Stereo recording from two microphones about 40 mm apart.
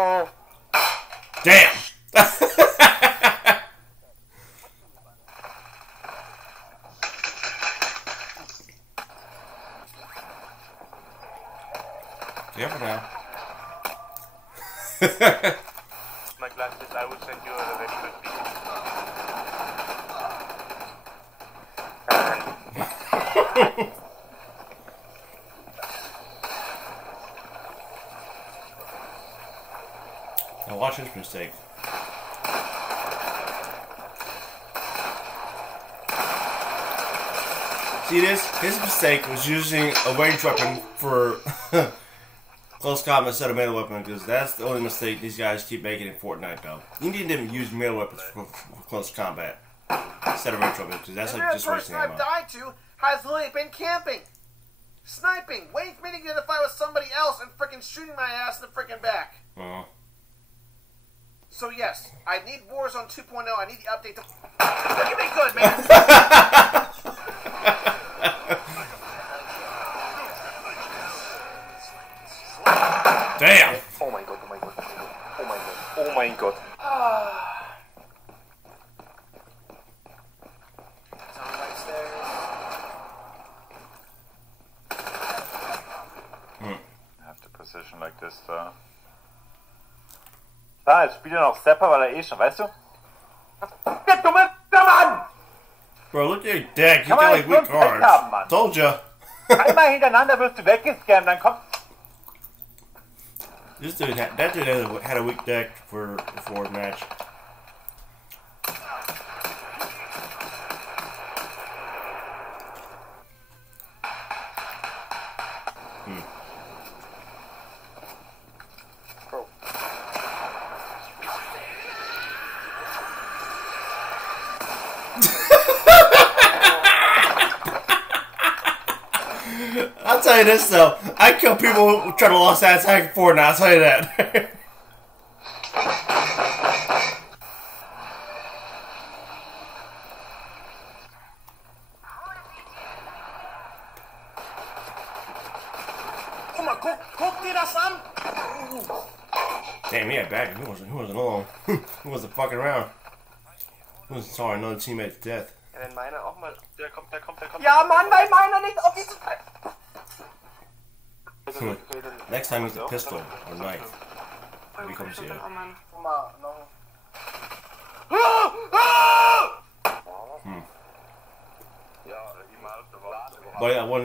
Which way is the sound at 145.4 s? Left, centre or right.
Left.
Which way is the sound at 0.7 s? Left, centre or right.
Centre.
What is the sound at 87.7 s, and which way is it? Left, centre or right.
A man's voice, centre.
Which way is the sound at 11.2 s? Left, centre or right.
Centre.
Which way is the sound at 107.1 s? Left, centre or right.
Centre.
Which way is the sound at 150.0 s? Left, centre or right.
Centre.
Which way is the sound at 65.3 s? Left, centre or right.
Centre.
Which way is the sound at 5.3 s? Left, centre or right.
Centre.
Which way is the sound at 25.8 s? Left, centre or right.
Left.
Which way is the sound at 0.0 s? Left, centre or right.
Centre.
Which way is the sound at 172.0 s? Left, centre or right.
Centre.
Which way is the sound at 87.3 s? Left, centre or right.
Centre.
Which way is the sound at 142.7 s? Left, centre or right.
Centre.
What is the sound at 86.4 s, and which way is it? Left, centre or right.
Dog, centre.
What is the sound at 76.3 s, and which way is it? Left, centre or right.
Gasp, centre.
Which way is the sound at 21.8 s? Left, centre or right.
Centre.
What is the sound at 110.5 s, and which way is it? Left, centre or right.
Music, centre.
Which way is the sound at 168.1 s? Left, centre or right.
Centre.